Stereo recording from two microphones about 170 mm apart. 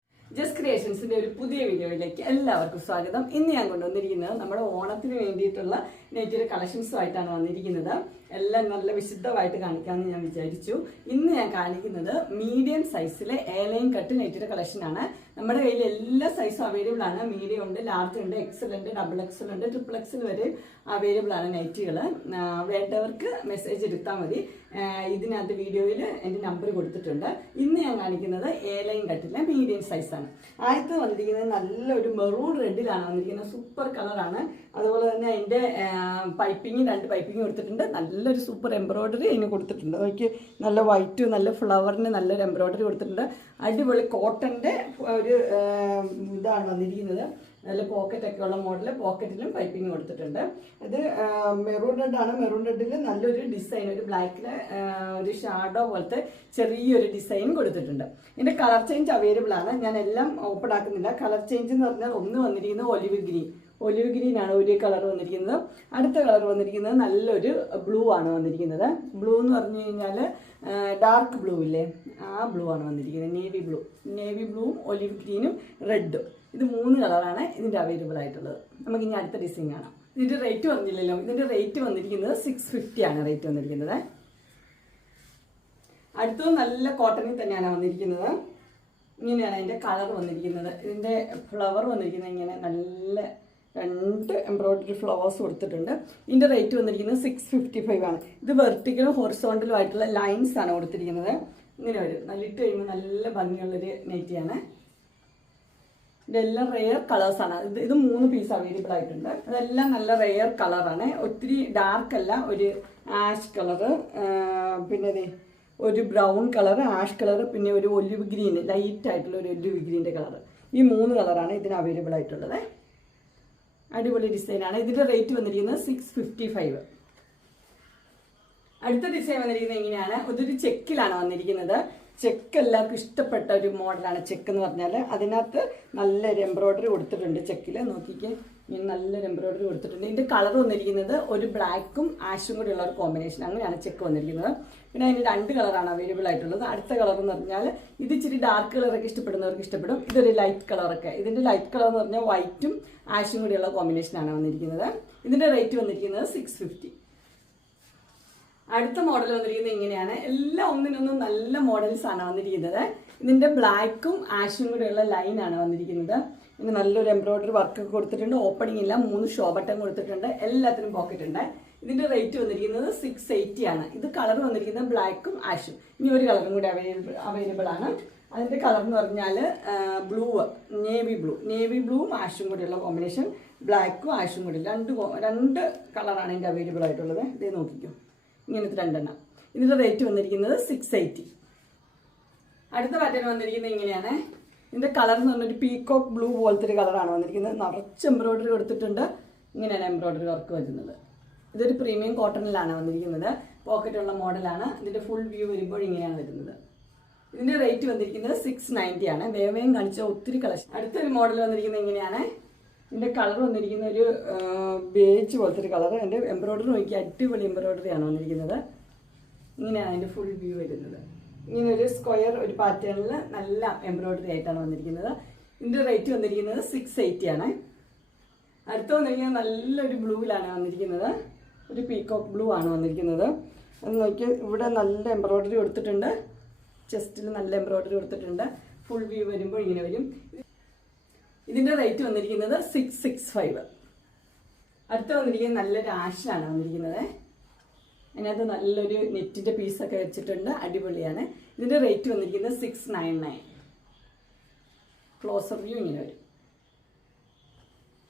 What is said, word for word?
Just ക്രിയേഷൻസിന്റെ ഒരു പുതിയ വീഡിയോയിലേക്ക് എല്ലാവർക്കും സ്വാഗതം. ഇന്ന് ഞാൻ കൊണ്ടുവന്നിരിക്കുന്നത് നമ്മുടെ ഓണത്തിന് വേണ്ടിയിട്ടുള്ള നെറ്റിയുടെ കളക്ഷൻസുമായിട്ടാണ് വന്നിരിക്കുന്നത്. എല്ലാം നല്ല വിശുദ്ധമായിട്ട് കാണിക്കാമെന്ന് ഞാൻ വിചാരിച്ചു. ഇന്ന് ഞാൻ കാണിക്കുന്നത് മീഡിയം സൈസിലെ എ ലൈൻ കട്ട് നെറ്റിയുടെ കളക്ഷനാണ്. നമ്മുടെ കയ്യിൽ എല്ലാ സൈസും അവൈലബിൾ ആണ്. മീഡിയം ഉണ്ട്, ലാർജ് ഉണ്ട്, എക്സൽ ഉണ്ട്, ഡബിൾ എക്സൽ ഉണ്ട്, ട്രിപ്പിൾ എക്സൽ വരെ അവൈലബിൾ ആണ് നൈറ്റികൾ. വേണ്ടവർക്ക് മെസ്സേജ് എടുത്താൽ മതി. ഇതിനകത്ത് വീഡിയോയിൽ എൻ്റെ നമ്പർ കൊടുത്തിട്ടുണ്ട്. ഇന്ന് ഞാൻ കാണിക്കുന്നത് എ ലൈൻ കട്ടിലെ മീഡിയം സൈസാണ്. ആദ്യത്തെ വന്നിരിക്കുന്നത് നല്ലൊരു മെറൂൺ റെഡിലാണ് വന്നിരിക്കുന്നത്. സൂപ്പർ കളറാണ്. അതുപോലെ തന്നെ അതിൻ്റെ പൈപ്പിങ് രണ്ട് പൈപ്പിങ് കൊടുത്തിട്ടുണ്ട്. നല്ലൊരു സൂപ്പർ എംബ്രോയിഡറി അതിന് കൊടുത്തിട്ടുണ്ട്. എനിക്ക് നല്ല വൈറ്റ് നല്ല ഫ്ലവറിന് നല്ലൊരു എംബ്രോയിഡറി കൊടുത്തിട്ടുണ്ട്. അടിപൊളി കോട്ടൻ്റെ ഒരു ഇതാണ് വന്നിരിക്കുന്നത്. നല്ല പോക്കറ്റൊക്കെ ഉള്ള മോഡൽ, പോക്കറ്റിലും പൈപ്പിങ് കൊടുത്തിട്ടുണ്ട്. ഇത് മെറൂൺ റെഡാണ്. മെറൂൺ റെഡിൽ നല്ലൊരു ഡിസൈൻ, ഒരു ബ്ലാക്കില് ഒരു ഷാഡോ പോലത്തെ ചെറിയൊരു ഡിസൈൻ കൊടുത്തിട്ടുണ്ട്. ഇതിന്റെ കളർ ചേഞ്ച് അവൈലബിൾ ആണ്. ഞാൻ എല്ലാം ഓപ്പൺ ആക്കുന്നില്ല. കളർ ചേഞ്ച് എന്ന് പറഞ്ഞാൽ ഒന്ന് വന്നിരിക്കുന്നത് ഒലിവ് ഗ്രീൻ, ഒലിവ് ഗ്രീൻ ആണ് ഒരു കളർ വന്നിരിക്കുന്നത്. അടുത്ത കളർ വന്നിരിക്കുന്നത് നല്ലൊരു ബ്ലൂ ആണ് വന്നിരിക്കുന്നത്. ബ്ലൂ എന്ന് പറഞ്ഞു കഴിഞ്ഞാൽ ഡാർക്ക് ബ്ലൂ ഇല്ലേ, ആ ബ്ലൂ ആണ് വന്നിരിക്കുന്നത്. നേവി ബ്ലൂ, നേവി ബ്ലൂവും ഒലിവ് ഗ്രീനും റെഡും, ഇത് മൂന്ന് കളറാണ് ഇതിൻ്റെ അവൈലബിൾ ആയിട്ടുള്ളത്. നമുക്ക് ഇനി അടുത്ത ഡിസൈൻ കാണാം. ഇതിൻ്റെ റേറ്റ് പറഞ്ഞില്ലല്ലോ. ഇതിൻ്റെ റേറ്റ് വന്നിരിക്കുന്നത് സിക്സ് ഫിഫ്റ്റി ആണ് റേറ്റ് വന്നിരിക്കുന്നത്. അടുത്തത് നല്ല കോട്ടണിൽ തന്നെയാണ് വന്നിരിക്കുന്നത്. ഇങ്ങനെയാണ് അതിൻ്റെ കളർ വന്നിരിക്കുന്നത്. ഇതിൻ്റെ ഫ്ലവർ വന്നിരിക്കുന്നത് ഇങ്ങനെ നല്ല രണ്ട് എംബ്രോയിഡറി ഫ്ലവേഴ്സ് കൊടുത്തിട്ടുണ്ട്. ഇതിൻ്റെ റേറ്റ് വന്നിരിക്കുന്നത് സിക്സ് ഫിഫ്റ്റി ഫൈവ് ആണ്. ഇത് വെർട്ടിക്കലും ഹൊറിസോണ്ടലും ആയിട്ടുള്ള ലൈൻസ് ആണ് കൊടുത്തിരിക്കുന്നത്. ഇങ്ങനെ വരും. നല്ല ഇട്ട് കഴിയുമ്പോൾ നല്ല ഭംഗിയുള്ളൊരു നൈറ്റിയാണ്. ഇതെല്ലാം റെയർ കളേഴ്സാണ്. ഇത് ഇത് മൂന്ന് പീസ് അവൈലബിൾ ആയിട്ടുണ്ട്. അതെല്ലാം നല്ല റെയർ കളറാണ്. ഒത്തിരി ഡാർക്ക് അല്ല, ഒരു ആഷ് കളറ്, പിന്നെ ഒരു ബ്രൗൺ കളറ്, ആഷ് കളറ്, പിന്നെ ഒരു ഒലിവ് ഗ്രീൻ, ലൈറ്റ് ആയിട്ടുള്ള ഒരു ഒലിവ് ഗ്രീൻ്റെ കളറ്. ഈ മൂന്ന് കളറാണ് ഇതിന് അവൈലബിൾ ആയിട്ടുള്ളത്. അടിപൊളി ഡിസൈനാണ്. ഇതിൻ്റെ റേറ്റ് വന്നിരിക്കുന്നത് സിക്സ് ഫിഫ്റ്റി ഫൈവ്. അടുത്ത ഡിസൈൻ വന്നിരിക്കുന്നത് എങ്ങനെയാണ്? ഇതൊരു ചെക്കിലാണ് വന്നിരിക്കുന്നത്. ചെക്ക് എല്ലാവർക്കും ഇഷ്ടപ്പെട്ട ഒരു മോഡലാണ് ചെക്ക് എന്ന് പറഞ്ഞാൽ. അതിനകത്ത് നല്ലൊരു എംബ്രോയിഡറി കൊടുത്തിട്ടുണ്ട്. ചെക്കിൽ നോക്കിക്കേ, ഇങ്ങനെ നല്ലൊരു എംബ്രോയിഡറി കൊടുത്തിട്ടുണ്ട്. ഇതിൻ്റെ കളർ വന്നിരിക്കുന്നത് ഒരു ബ്ലാക്കും ആഷും കൂടി ഉള്ള ഒരു കോമ്പിനേഷൻ, അങ്ങനെയാണ് ചെക്ക് വന്നിരിക്കുന്നത്. പിന്നെ അതിന് രണ്ട് കളറാണ് അവൈലബിൾ ആയിട്ടുള്ളത്. അടുത്ത കളർ എന്ന് പറഞ്ഞാൽ ഇത് ഇച്ചിരി ഡാർക്ക് കളറൊക്കെ ഇഷ്ടപ്പെടുന്നവർക്ക് ഇഷ്ടപ്പെടും. ഇതൊരു ലൈറ്റ് കളറൊക്കെ. ഇതിൻ്റെ ലൈറ്റ് കളർ എന്ന് പറഞ്ഞാൽ വൈറ്റും ആഷും കൂടിയുള്ള കോമ്പിനേഷനാണ് വന്നിരിക്കുന്നത്. ഇതിൻ്റെ റേറ്റ് വന്നിരിക്കുന്നത് സിക്സ് ഫിഫ്റ്റി. അടുത്ത മോഡൽ വന്നിരിക്കുന്നത് ഇങ്ങനെയാണ്. എല്ലാം ഒന്നിനൊന്നും നല്ല മോഡൽസ് ആണ് വന്നിരിക്കുന്നത്. ഇതിന്റെ ബ്ലാക്കും ആഷും കൂടെയുള്ള ലൈനാണ് വന്നിരിക്കുന്നത്. പിന്നെ നല്ലൊരു എംബ്രോയിഡറി വർക്ക് കൊടുത്തിട്ടുണ്ട്. ഓപ്പണിംഗ് ഇല്ല, മൂന്ന് ഷോ ബട്ടൺ കൊടുത്തിട്ടുണ്ട്. എല്ലാത്തിനും പോക്കറ്റ് ഉണ്ട്. ഇതിന്റെ റേറ്റ് വന്നിരിക്കുന്നത് സിക്സ് എയ്റ്റി ആണ്. ഇത് കളർ വന്നിരിക്കുന്നത് ബ്ലാക്കും ആഷും. ഇനി ഒരു കളറും കൂടി അവൈലബിൾ അവൈലബിൾ ആണ്. അതിന്റെ കളർ എന്ന് പറഞ്ഞാൽ ബ്ലൂ, നേവി ബ്ലൂ, നേവി ബ്ലൂവും ആഷും കൂടിയുള്ള കോമ്പിനേഷൻ, ബ്ലാക്കും ആഷും കൂടി രണ്ട് രണ്ട് കളറാണ് ഇതിന്റെ അവൈലബിൾ ആയിട്ടുള്ളത്. ഇതേ നോക്കിക്കോ, ഇങ്ങനത്തെ രണ്ടെണ്ണം. ഇതിൻ്റെ റേറ്റ് വന്നിരിക്കുന്നത് സിക്സ് എയ്റ്റി. അടുത്ത പാറ്റേൺ വന്നിരിക്കുന്നത് ഇങ്ങനെയാണ്. ഇതിൻ്റെ കളർ എന്ന് പറഞ്ഞൊരു പീകോക്ക് ബ്ലൂ പോലത്തെ ഒരു കളറാണ് വന്നിരിക്കുന്നത്. നിറച്ച് എംബ്രോയിഡറി കൊടുത്തിട്ടുണ്ട്. ഇങ്ങനെയാണ് എംബ്രോയിഡറി വർക്ക് വരുന്നത്. ഇതൊരു പ്രീമിയം കോട്ടണിലാണ് വന്നിരിക്കുന്നത്. പോക്കറ്റുള്ള മോഡലാണ്. ഇതിൻ്റെ ഫുൾ വ്യൂ വരുമ്പോൾ ഇങ്ങനെയാണ് വരുന്നത്. ഇതിൻ്റെ റേറ്റ് വന്നിരിക്കുന്നത് സിക്സ് നയൻറ്റി ആണ്. വേവയും കാണിച്ച ഒത്തിരി കളക്ഷൻ. അടുത്തൊരു മോഡൽ വന്നിരിക്കുന്നത് ഇങ്ങനെയാണ്. ഇതിൻ്റെ കളർ വന്നിരിക്കുന്ന ഒരു ബേജ് പോലത്തെ ഒരു കളർ. അതിൻ്റെ എംബ്രോയിഡറി നോക്കി അടിപൊളി എംബ്രോയിഡറിയാണ് വന്നിരിക്കുന്നത്. ഇങ്ങനെയാണ് അതിൻ്റെ ഫുൾ വ്യൂ വരുന്നത്. ഇങ്ങനെ ഒരു സ്ക്വയർ ഒരു പാറ്റേണിൽ നല്ല എംബ്രോയിഡറി ആയിട്ടാണ് വന്നിരിക്കുന്നത്. ഇതിൻ്റെ റേറ്റ് വന്നിരിക്കുന്നത് സിക്സ് എയ്റ്റി ആണ്. അടുത്ത് വന്നിരിക്കുന്നത് നല്ലൊരു ബ്ലൂവിലാണ് വന്നിരിക്കുന്നത്. ഒരു പീകോക്ക് ബ്ലൂ ആണ് വന്നിരിക്കുന്നത്. അത് നോക്കിയാൽ ഇവിടെ നല്ല എംബ്രോയിഡറി കൊടുത്തിട്ടുണ്ട്. ചെസ്റ്റിൽ നല്ല എംബ്രോയിഡറി കൊടുത്തിട്ടുണ്ട്. ഫുൾ വ്യൂ വരുമ്പോൾ ഇങ്ങനെ വരും. ഇതിന്റെ റേറ്റ് വന്നിരിക്കുന്നത് സിക്സ് സിക്സ് ഫൈവ്. അടുത്ത വന്നിരിക്കുന്നത് നല്ലൊരു ആഷിലാണ് വന്നിരിക്കുന്നത്. അതിനകത്ത് നല്ലൊരു നെറ്റിന്റെ പീസൊക്കെ വെച്ചിട്ടുണ്ട്. അടിപൊളിയാണ്. ഇതിന്റെ റേറ്റ് വന്നിരിക്കുന്നത് six nine nine. Closer view ഇങ്ങനെ വരും.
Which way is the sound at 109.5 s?
10° left (ahead or behind).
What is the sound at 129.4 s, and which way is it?
A woman's voice, 15° left (ahead or behind).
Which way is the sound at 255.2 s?
15° left (ahead or behind).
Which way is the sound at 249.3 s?
15° left (ahead or behind).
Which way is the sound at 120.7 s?
10° left (ahead or behind).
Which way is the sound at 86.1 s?
15° left (ahead or behind).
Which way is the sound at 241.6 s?
15° left (ahead or behind).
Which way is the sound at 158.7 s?
10° left (ahead or behind).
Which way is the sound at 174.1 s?
15° left (ahead or behind).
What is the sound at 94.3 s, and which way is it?
A woman's voice, 10° left (ahead or behind).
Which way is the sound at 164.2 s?
20° left (ahead or behind).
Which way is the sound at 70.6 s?
10° left (ahead or behind).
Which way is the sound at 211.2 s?
15° left (ahead or behind).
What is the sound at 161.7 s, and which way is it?
Speech, 15° left (ahead or behind).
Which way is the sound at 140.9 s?
15° left (ahead or behind).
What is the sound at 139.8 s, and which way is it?
A woman's voice, 20° left (ahead or behind).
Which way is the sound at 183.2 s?
15° left (ahead or behind).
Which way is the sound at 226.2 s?
10° left (ahead or behind).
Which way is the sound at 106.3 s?
15° left (ahead or behind).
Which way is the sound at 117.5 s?
15° left (ahead or behind).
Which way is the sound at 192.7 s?
10° left (ahead or behind).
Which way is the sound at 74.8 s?
15° left (ahead or behind).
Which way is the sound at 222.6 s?
15° left (ahead or behind).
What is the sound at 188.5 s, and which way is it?
A woman's voice, 15° left (ahead or behind).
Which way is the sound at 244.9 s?
10° left (ahead or behind).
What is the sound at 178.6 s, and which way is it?
Speech, 10° left (ahead or behind).